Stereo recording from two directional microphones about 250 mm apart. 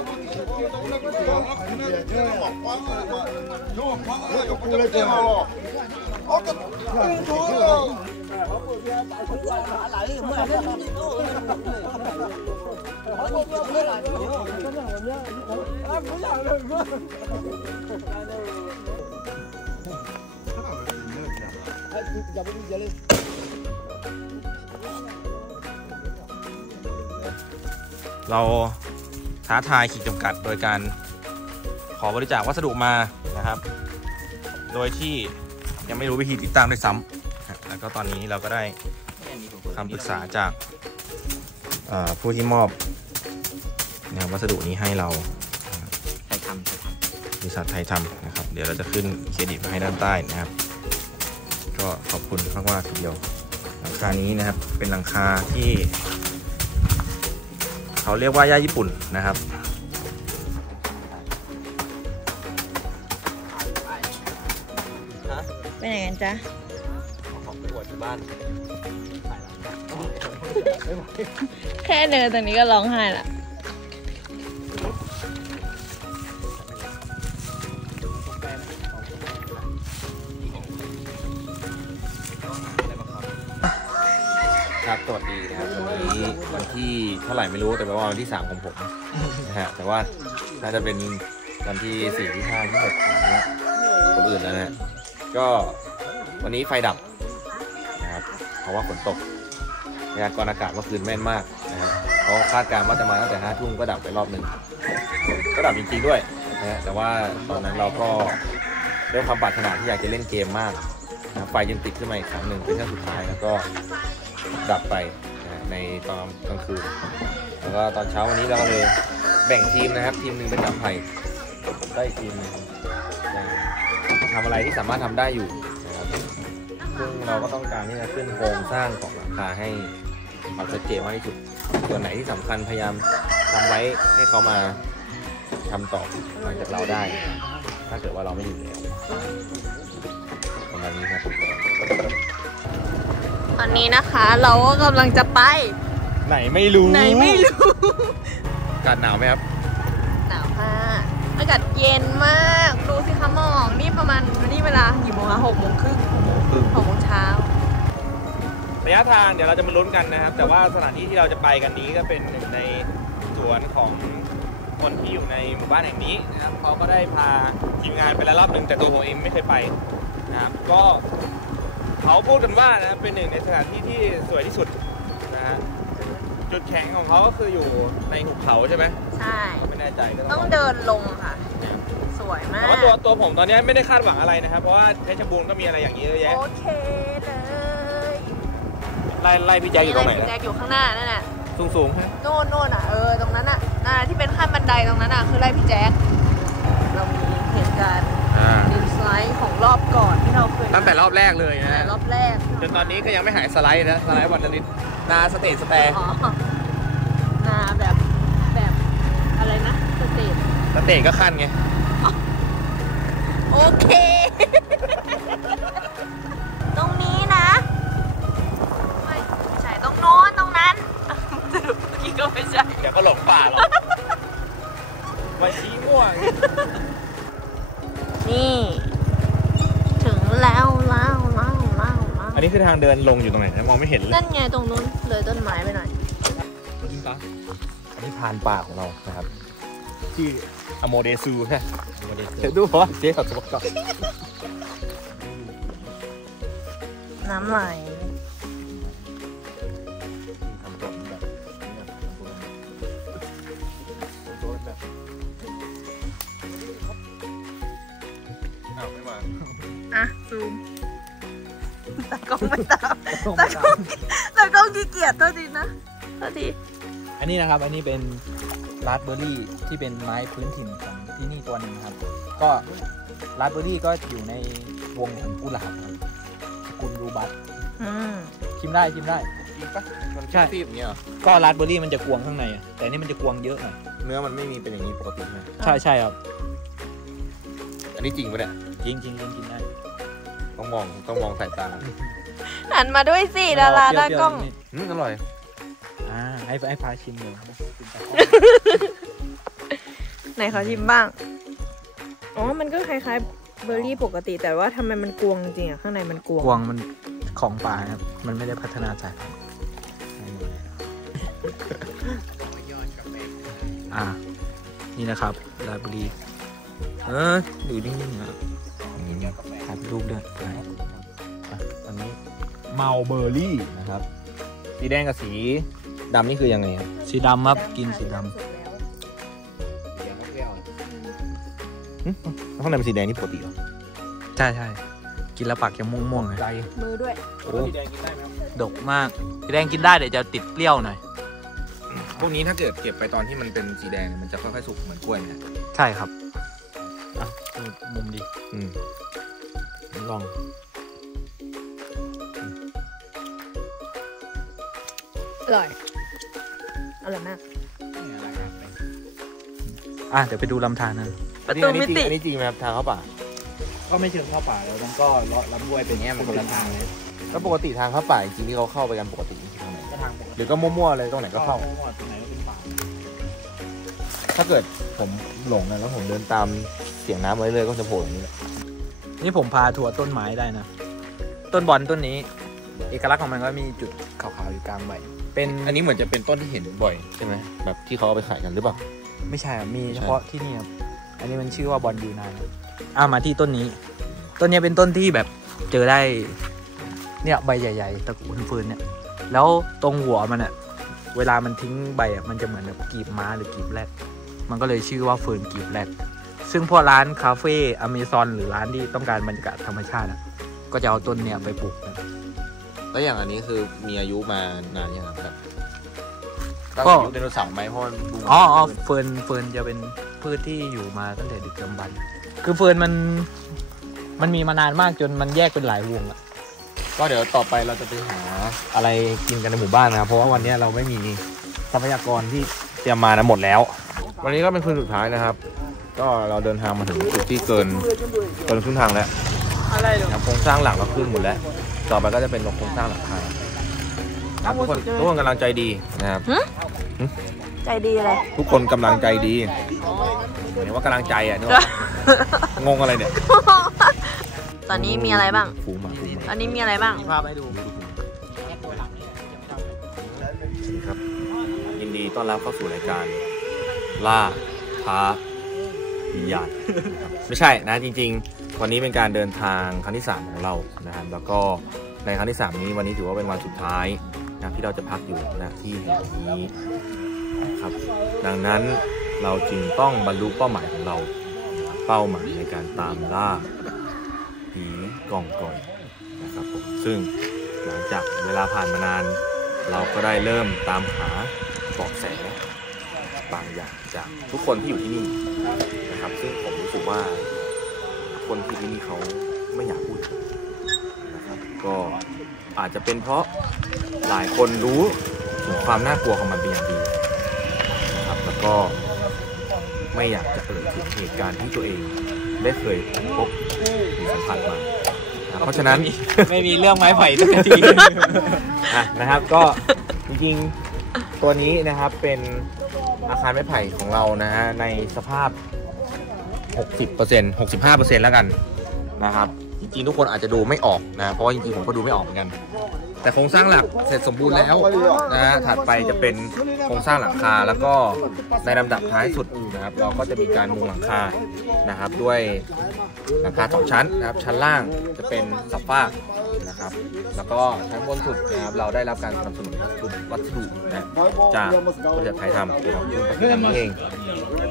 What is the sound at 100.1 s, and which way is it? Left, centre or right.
Speech, centre.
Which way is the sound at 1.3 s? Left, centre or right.
Left.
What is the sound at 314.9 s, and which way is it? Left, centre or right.
Speech, centre.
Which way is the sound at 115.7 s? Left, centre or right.
Centre.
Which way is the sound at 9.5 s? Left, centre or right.
Left.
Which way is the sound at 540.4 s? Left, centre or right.
Centre.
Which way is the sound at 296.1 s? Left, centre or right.
Right.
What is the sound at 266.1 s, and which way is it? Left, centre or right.
Speech, centre.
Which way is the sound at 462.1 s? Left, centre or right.
Centre.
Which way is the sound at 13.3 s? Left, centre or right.
Left.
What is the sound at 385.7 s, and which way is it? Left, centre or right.
Speech, right.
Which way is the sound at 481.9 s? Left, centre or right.
Centre.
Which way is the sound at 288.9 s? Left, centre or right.
Right.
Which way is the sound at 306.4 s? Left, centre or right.
Centre.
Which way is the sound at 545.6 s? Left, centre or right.
Centre.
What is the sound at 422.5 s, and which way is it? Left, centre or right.
Speech, centre.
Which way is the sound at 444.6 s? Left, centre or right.
Centre.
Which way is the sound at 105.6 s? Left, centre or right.
Centre.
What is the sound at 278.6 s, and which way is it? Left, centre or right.
Speech, centre.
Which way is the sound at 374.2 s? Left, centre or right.
Left.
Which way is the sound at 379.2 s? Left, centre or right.
Right.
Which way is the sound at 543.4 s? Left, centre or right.
Centre.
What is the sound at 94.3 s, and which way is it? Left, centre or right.
Speech, centre.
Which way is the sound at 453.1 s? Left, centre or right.
Centre.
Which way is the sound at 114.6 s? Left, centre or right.
Centre.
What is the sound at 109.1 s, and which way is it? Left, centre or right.
Speech, centre.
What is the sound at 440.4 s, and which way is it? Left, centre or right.
Speech, centre.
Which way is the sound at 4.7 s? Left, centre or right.
Left.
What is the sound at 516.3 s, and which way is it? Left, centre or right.
Speech, right.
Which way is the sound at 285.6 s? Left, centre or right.
Right.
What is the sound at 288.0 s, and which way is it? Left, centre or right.
Speech, centre.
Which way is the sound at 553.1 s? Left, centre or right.
Left.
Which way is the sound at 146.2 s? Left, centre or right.
Right.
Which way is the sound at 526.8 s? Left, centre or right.
Right.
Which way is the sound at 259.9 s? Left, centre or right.
Centre.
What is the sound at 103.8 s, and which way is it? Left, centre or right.
Speech, centre.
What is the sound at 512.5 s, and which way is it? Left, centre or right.
Speech, centre.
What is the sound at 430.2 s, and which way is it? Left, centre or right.
Speech, left.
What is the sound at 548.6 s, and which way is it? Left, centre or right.
Speech, centre.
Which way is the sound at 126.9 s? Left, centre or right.
Centre.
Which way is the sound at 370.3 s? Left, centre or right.
Centre.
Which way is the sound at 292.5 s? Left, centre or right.
Centre.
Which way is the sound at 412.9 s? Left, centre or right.
Centre.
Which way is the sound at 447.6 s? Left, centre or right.
Centre.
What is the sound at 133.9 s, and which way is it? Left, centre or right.
Speech, left.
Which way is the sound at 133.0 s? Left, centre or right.
Left.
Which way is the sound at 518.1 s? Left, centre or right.
Right.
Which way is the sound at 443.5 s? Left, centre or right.
Right.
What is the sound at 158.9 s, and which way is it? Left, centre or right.
Speech, left.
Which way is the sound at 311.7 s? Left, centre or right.
Centre.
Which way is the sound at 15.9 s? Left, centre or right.
Left.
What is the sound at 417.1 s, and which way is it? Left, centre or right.
Speech, centre.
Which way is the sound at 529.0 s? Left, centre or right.
Right.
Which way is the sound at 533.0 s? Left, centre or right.
Left.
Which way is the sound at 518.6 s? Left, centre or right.
Centre.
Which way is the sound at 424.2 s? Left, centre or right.
Right.